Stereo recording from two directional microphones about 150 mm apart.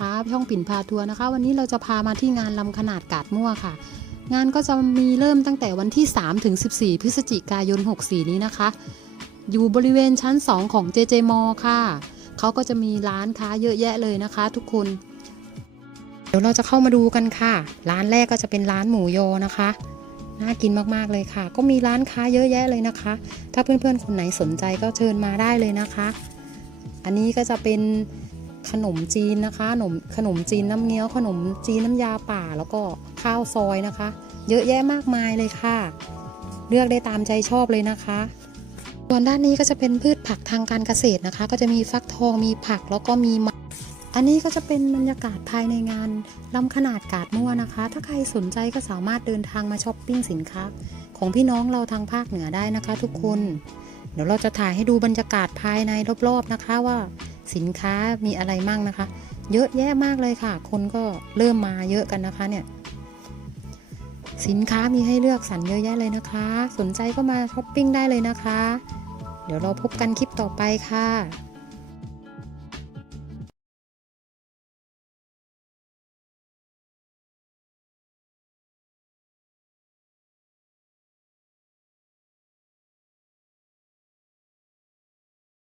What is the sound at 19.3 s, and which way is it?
Speech, 70° right (ahead or behind).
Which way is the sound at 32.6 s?
30° right (ahead or behind).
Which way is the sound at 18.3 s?
55° right (ahead or behind).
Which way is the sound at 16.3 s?
60° right (ahead or behind).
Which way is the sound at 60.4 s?
40° right (ahead or behind).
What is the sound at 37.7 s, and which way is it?
Speech, 40° right (ahead or behind).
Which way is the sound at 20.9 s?
60° right (ahead or behind).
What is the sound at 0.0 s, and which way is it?
Speech, 30° right (ahead or behind).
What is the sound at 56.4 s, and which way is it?
Speech, 50° right (ahead or behind).